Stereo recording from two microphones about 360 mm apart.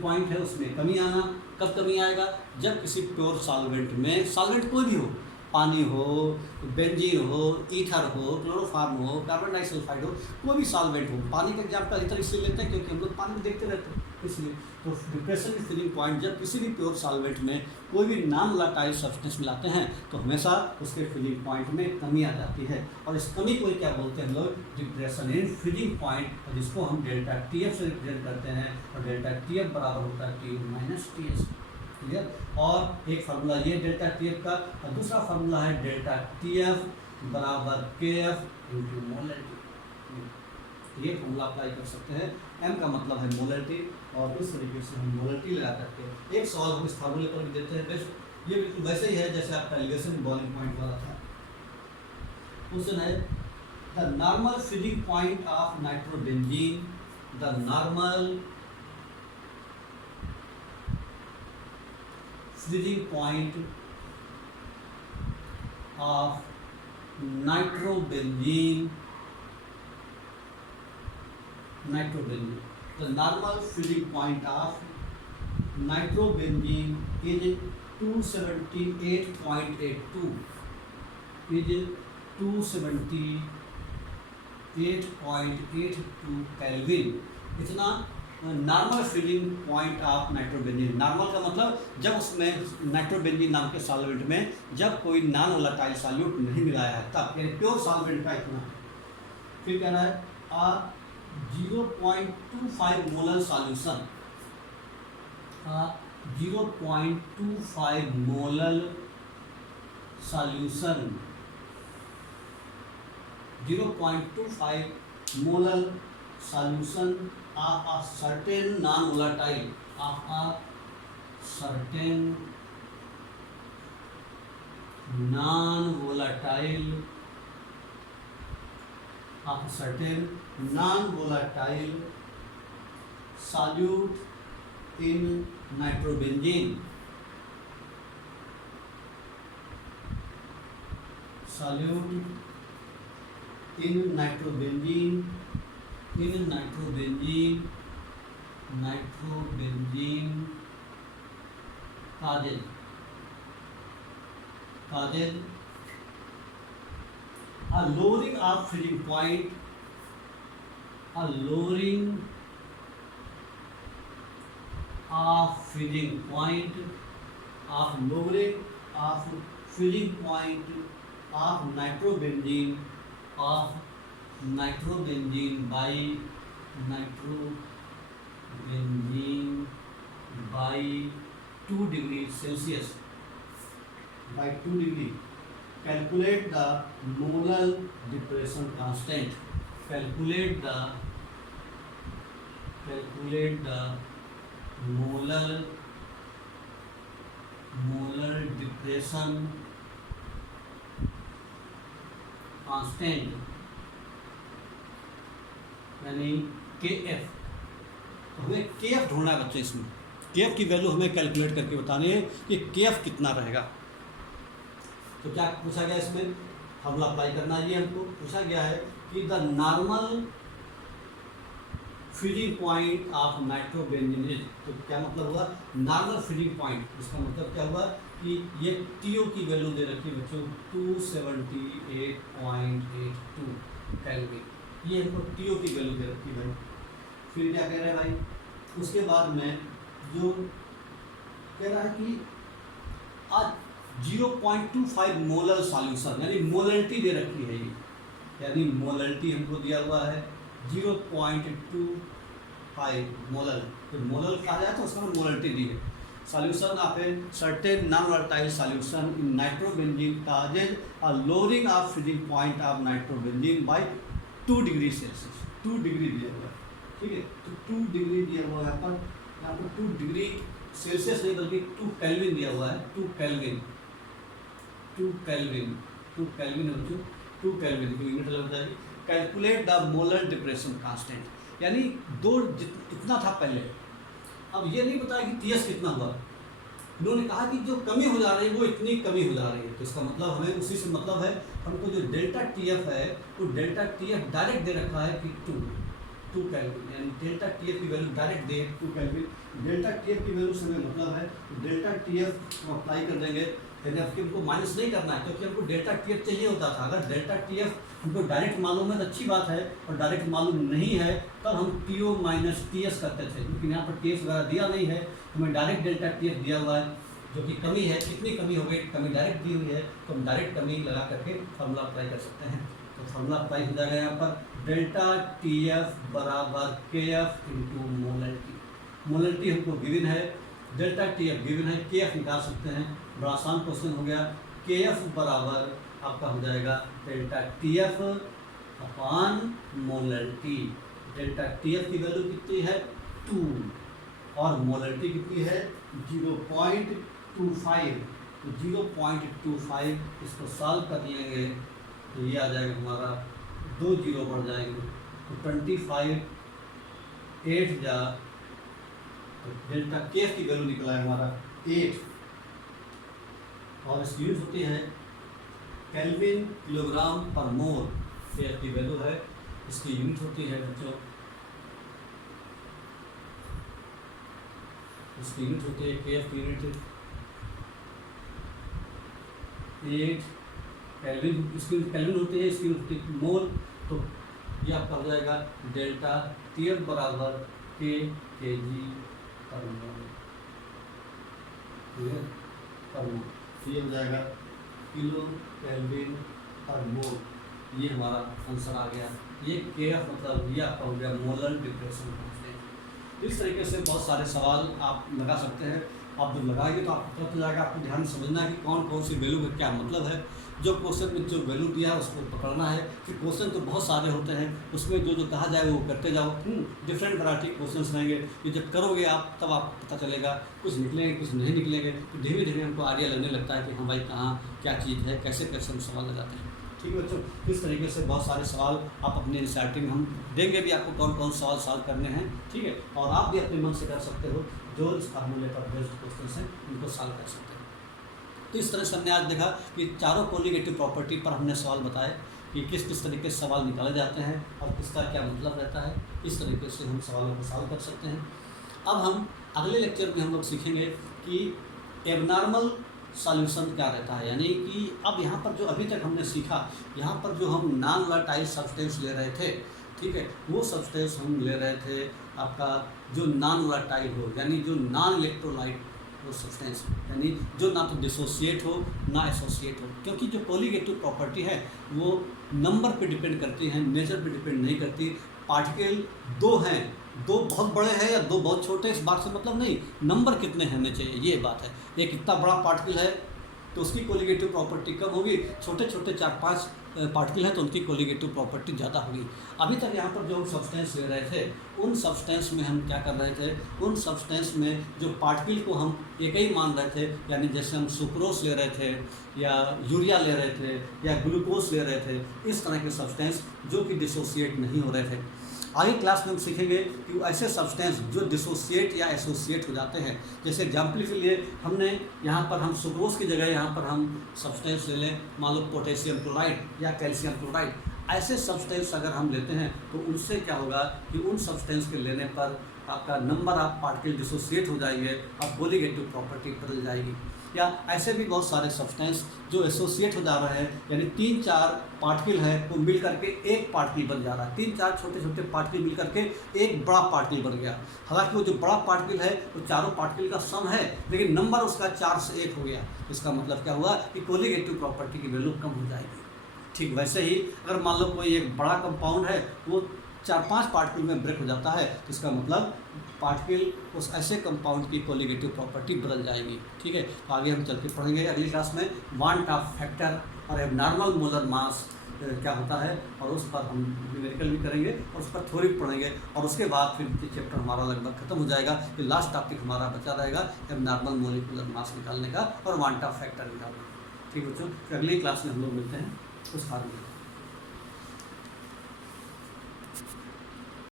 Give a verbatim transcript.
Point है उसमें कमी आना। कब कमी आएगा? जब किसी प्योर सॉल्वेंट में, सॉल्वेंट कोई भी हो, पानी हो, बेंजीन हो, ईथर हो, क्लोरोफॉर्म हो, कार्बन डाइसल्फाइड हो, कोई भी सॉल्वेंट हो। पानी का एग्जाम्पल इधर इसलिए लेते हैं क्योंकि हम लोग पानी में देखते रहते हैं, इसलिए। तो डिप्रेशन फिलिंग पॉइंट जब किसी भी प्योर सॉल्वेंट में कोई भी नॉन वोलेटाइल सब्सटेंस मिलाते हैं तो हमेशा उसके फिलिंग पॉइंट में कमी आ जाती है, और इस कमी को क्या बोलते हैं हम लोग? डिप्रेशन इन फिलिंग पॉइंट, जिसको हम डेल्टा टी एफ से रिप्रेजेंट करते हैं, और डेल्टा टी एफ बराबर होता है T minus T S. Clear? और एक फार्मूला ये डेल्टा टी एफ का, और दूसरा फार्मूला है डेल्टा टी एफ बराबर के एफ इंटू मोलरिटी। ये फॉर्मूला अप्लाई कर सकते हैं। एम का मतलब है मोलरिटी, और इस तरीके से हम मोलरिटी लगा करके एक सवाल हम इस फार्मूले पर भी देते हैं। बेस्ट ये बिल्कुल वैसे ही है जैसे आपका एलिवेशन बॉइलिंग पॉइंट वाला था। क्वेश्चन है the normal filling point of nitrobenzene, the normal filling point of nitrobenzene nitrobenzene. The normal filling point of nitrobenzene is two seventy-eight point eight two. Is two seventy-eight point eight two Kelvin. इतना normal filling point of nitrobenzene. Normal का मतलब जब उसमें nitrobenzene नाम के solvent में जब कोई नॉन वोलेटाइल सॉल्यूट नहीं मिलाया है तब, यानी प्योर सॉल्वेंट का इतना। फिर कह रहा है आ zero point two five molar solution, zero point two five molar solution, zero point two five molar solution of a certain non-volatile, of a certain non-volatile, of a certain non-volatile solute in nitrobenzene, solute in nitrobenzene, in nitrobenzene, nitrobenzene causes causes a lowering of filling point, a lowering of freezing point of lowering of freezing point of nitrobenzene of nitrobenzene by nitrobenzene by two degrees Celsius by two degree. Calculate the molar depression constant. Calculate the calculate the molar molar depression constant यानी के F. हमें के F ढूंढना है बच्चे. इसमें के F की वैल्यू हमें कैलकुलेट करके बतानी है कि के एफ कितना रहेगा. तो क्या पूछा गया इसमें, फॉर्मूला अप्लाई करना है. हमको पूछा गया है कि the normal freezing point of nitrobenzene is. तो क्या मतलब हुआ नॉर्मल फ्रीजिंग पॉइंट. इसका मतलब क्या हुआ कि ये टी ओ की वैल्यू दे रखी है बच्चों to seventy eight point eight two kelvin. ये हमको टी ओ की वैल्यू दे रखी है भाई. फिर क्या कह रहा है भाई, उसके बाद में जो कह रहा है कि आज zero point two five molar solution यानी मोलरिटी दे रखी है. ये यानी मोलरिटी हमको दिया हुआ है zero point two five molar. तो मोलर कहा जाए तो उसका मोलरिटी दी है. Solution of a certain non volatile solution in nitrobenzene causes a lowering of freezing point of nitrobenzene by two degree Celsius. Two degree दिया हुआ है. ठीक है, तो टू डिग्री दिया हुआ है यहाँ पर. यहाँ पर टू डिग्री सेल्सियस नहीं बल्कि टू केल्विन दिया हुआ है. Two kelvin two kelvin two kelvin बच्चों टू केल्विन की यूनिट लग जाएगी. Calculate the molar depression constant यानी दो इतना था पहले. अब ये नहीं बताया कि टीएस कितना हुआ. उन्होंने कहा कि जो कमी हो जा रही है वो इतनी कमी हो जा रही है. तो इसका मतलब हमें उसी से मतलब है हमको जो डेल्टा टी एफ है वो डेल्टा टी एफ डायरेक्ट दे रखा है कि टू टू केल्विन यानी डेल्टा टी एफ की वैल्यू डायरेक्ट दे two kelvin. Delta T F की वैल्यू से हमें मतलब है डेल्टा टी एफ हम अप्लाई कर देंगे यानी हमको माइनस नहीं करना है, क्योंकि हमको डेल्टा टी एफ चाहिए होता था। अगर डेल्टा टी एफ हमको डायरेक्ट मालूम है तो अच्छी बात है, और डायरेक्ट मालूम नहीं है तब हम T O minus T S करते थे, लेकिन यहाँ पर टी एस वगैरह दिया नहीं है, हमें डायरेक्ट डेल्टा टी एफ दिया हुआ है, जो कि कमी है। कितनी कमी हो गई, कमी डायरेक्ट दी हुई है, तो हम डायरेक्ट कमी लगा करके फार्मूला अप्लाई कर सकते हैं। तो फार्मूला अप्लाई हो जाएगा यहाँ पर डेल्टा टी एफ बराबर के एफ इंटू मोलरिटी। मोलरिटी हमको गिवन है, डेल्टा टी एफ गिवन है, के एफ निकाल सकते हैं। बड़ा आसान क्वेश्चन हो गया। के एफ बराबर आपका हो जाएगा delta T F upon molarity. Delta T F की वैल्यू कितनी है, टू, और मोलरिटी कितनी है, जीरो पॉइंट टू फाइव। तो जीरो पॉइंट टू फाइव इसको सॉल्व कर लेंगे तो ये आ जाएगा हमारा, दो जीरो बढ़ जाएंगे तो ट्वेंटी फाइव, एट जा, तो डेल्टा के एफ की वैल्यू निकला है हमारा एट, और इसकी यूनिट होती है केल्विन किलोग्राम पर मोल। के एफ की वैल्यू है, इसकी यूनिट होती है बच्चों, इसकी यूनिट होती है के एफ की यूनिट एट केल्विन, इसकी केल्विन होती है, इसकी होती है मोल। तो ये आपका हो जाएगा डेल्टा टी एफ बराबर के के जी पर मोल, ठीक है, पर मोल। ये हो जाएगा किलो केल्विन पर मोल। ये हमारा आंसर आ गया। ये के एफ मतलब ये आपका हो गया मोलर डिफ्रेक्शन कांस्टेंट। इस तरीके से बहुत सारे सवाल आप लगा सकते हैं। आप जब लगाएंगे तो आपको पता चल जाएगा, आपको ध्यान समझना है कि कौन कौन सी वैल्यू का क्या मतलब है। जो क्वेश्चन में जो वैल्यू दिया है उसको पकड़ना है, कि क्वेश्चन तो बहुत सारे होते हैं, उसमें जो जो कहा जाए वो करते जाओ। डिफरेंट वैरायटी क्वेश्चन रहेंगे, ये जब करोगे आप तब आपको पता चलेगा, कुछ निकलेंगे कुछ नहीं निकलेंगे, तो धीरे धीरे हमको आइडिया लगने लगता है कि हाँ भाई कहाँ क्या चीज़ है, कैसे कैसे हम सवाल लगाते हैं। ठीक है बच्चों, इस तरीके से बहुत सारे सवाल आप अपने एनसीईआरटी में हम देंगे भी आपको कौन कौन सवाल सॉल्व करने हैं, ठीक है, और आप भी अपने मन से कर सकते हो, जो इस फार्मूले पर बेस्ड क्वेश्चन हैं उनको सॉल्व कर सकते हैं। तो इस तरह से हमने आज देखा कि चारों कोलिगेटिव प्रॉपर्टी पर हमने सवाल बताए कि किस किस तरीके से सवाल निकाले जाते हैं और किसका क्या मतलब रहता है। इस तरीके से हम सवालों को सॉल्व कर सकते हैं। अब हम अगले लेक्चर में हम लोग सीखेंगे कि एबनॉर्मल सॉल्यूशन क्या रहता है, यानी कि अब यहाँ पर जो अभी तक हमने सीखा, यहाँ पर जो हम नॉन वोलेटाइल सब्सटेंस ले रहे थे, ठीक है, वो सब्सटेंस हम ले रहे थे आपका जो नॉन वोलेटाइल हो, यानी जो नॉन इलेक्ट्रोलाइट वो सब्सटेंस, यानी जो ना तो डिसोसिएट हो ना एसोसिएट हो, क्योंकि जो कोलिगेटिव प्रॉपर्टी है वो नंबर पे डिपेंड करती है, नेचर पे डिपेंड नहीं करती। पार्टिकल दो हैं, दो बहुत बड़े हैं या दो बहुत छोटे, इस बात से मतलब नहीं, नंबर कितने होने चाहिए ये बात है। एक इतना बड़ा पार्टिकल है तो उसकी कोलिगेटिव प्रॉपर्टी कम होगी, छोटे छोटे चार पांच पार्टिकल हैं तो उनकी कोलिगेटिव प्रॉपर्टी ज़्यादा होगी। अभी तक यहाँ पर जो हम सब्सटेंस ले रहे थे, उन सब्सटेंस में हम क्या कर रहे थे, उन सब्सटेंस में जो पार्टिकल को हम एक ही मान रहे थे, यानी जैसे हम सुक्रोज ले रहे थे या यूरिया ले रहे थे या ग्लूकोज ले रहे थे, इस तरह के सब्सटेंस जो कि डिसोसिएट नहीं हो रहे थे। आगे क्लास में हम सीखेंगे कि ऐसे सब्सटेंस जो डिसोसिएट या एसोसिएट हो जाते हैं, जैसे एग्जाम्पल के लिए हमने यहाँ पर हम सुक्रोज की जगह यहाँ पर हम सब्सटेंस ले लें, मान लो पोटेशियम क्लोराइड या कैल्शियम क्लोराइड। ऐसे सब्सटेंस अगर हम लेते हैं तो उनसे क्या होगा कि उन सब्सटेंस के लेने पर आपका नंबर ऑफ पार्टिकल डिसोसिएट हो जाएंगे और कोलिगेटिव प्रॉपर्टी बदल जाएगी। या ऐसे भी बहुत सारे सब्सटेंस जो एसोसिएट हो जा रहे हैं, यानी तीन चार पार्टिकल है वो मिल करके एक पार्टिकल बन जा रहा है, तीन चार छोटे छोटे पार्टिकल मिल करके एक बड़ा पार्टिकल बन गया। हालांकि वो जो बड़ा पार्टिकल है वो चारों पार्टिकल का सम है, लेकिन नंबर उसका चार से एक हो गया। इसका मतलब क्या हुआ कि कोलिगेटिव प्रॉपर्टी की वैल्यू कम हो जाएगी। ठीक वैसे ही अगर मान लो कोई एक बड़ा कंपाउंड है वो चार पांच पार्टिकल में ब्रेक हो जाता है, तो इसका मतलब पार्टिकल उस ऐसे कंपाउंड की कोलिगेटिव प्रॉपर्टी बदल जाएगी। ठीक है, तो आगे हम चल के पढ़ेंगे अगली क्लास में वांट ऑफ फैक्टर और एबनॉर्मल मोलर मास क्या होता है, और उस पर हम न्यूमेरिकल भी करेंगे और उस पर थ्योरी पढ़ेंगे, और उसके बाद फिर चैप्टर हमारा लगभग खत्म हो जाएगा। फिर लास्ट टॉपिक हमारा बचा रहेगा एबनॉर्मल मोलिकुलर मास निकालने का और वांट ऑफ फैक्टर निकालने का। ठीक बच्चों, अगली क्लास में हम लोग मिलते हैं उस फार्मूले।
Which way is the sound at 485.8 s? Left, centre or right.
Centre.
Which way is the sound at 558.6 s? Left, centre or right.
Centre.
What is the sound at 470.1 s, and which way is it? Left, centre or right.
Speech, centre.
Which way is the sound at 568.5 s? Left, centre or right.
Centre.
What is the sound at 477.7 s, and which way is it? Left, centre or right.
Speech, centre.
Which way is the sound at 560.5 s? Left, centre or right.
Centre.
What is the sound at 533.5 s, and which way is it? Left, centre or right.
Speech, centre.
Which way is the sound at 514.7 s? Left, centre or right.
Centre.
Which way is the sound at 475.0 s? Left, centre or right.
Centre.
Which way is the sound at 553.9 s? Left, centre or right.
Centre.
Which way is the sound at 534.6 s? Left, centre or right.
Centre.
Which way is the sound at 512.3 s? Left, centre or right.
Centre.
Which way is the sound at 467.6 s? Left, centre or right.
Centre.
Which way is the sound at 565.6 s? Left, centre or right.
Centre.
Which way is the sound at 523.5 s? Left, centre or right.
Centre.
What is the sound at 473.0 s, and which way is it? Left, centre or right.
Speech, centre.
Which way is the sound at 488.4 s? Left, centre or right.
Centre.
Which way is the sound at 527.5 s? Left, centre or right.
Centre.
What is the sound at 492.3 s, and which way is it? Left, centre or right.
A man's voice, centre.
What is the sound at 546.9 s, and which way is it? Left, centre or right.
A man's voice, centre.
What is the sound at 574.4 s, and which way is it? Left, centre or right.
A man's voice, centre.